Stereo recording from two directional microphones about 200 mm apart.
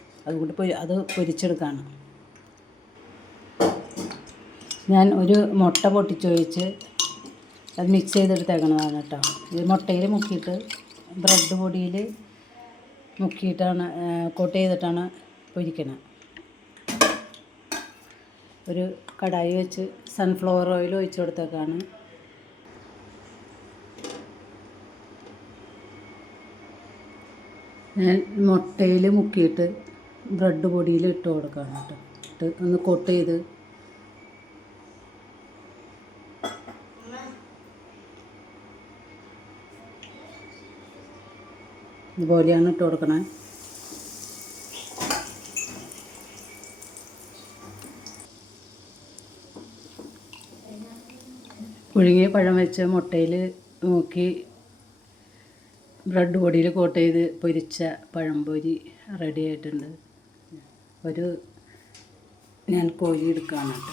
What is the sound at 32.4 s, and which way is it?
Speech, 20° right (ahead or behind).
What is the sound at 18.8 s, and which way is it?
Speech, 10° left (ahead or behind).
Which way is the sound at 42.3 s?
15° right (ahead or behind).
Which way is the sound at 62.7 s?
15° left (ahead or behind).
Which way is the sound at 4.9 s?
10° left (ahead or behind).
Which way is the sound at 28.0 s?
10° right (ahead or behind).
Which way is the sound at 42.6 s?
15° right (ahead or behind).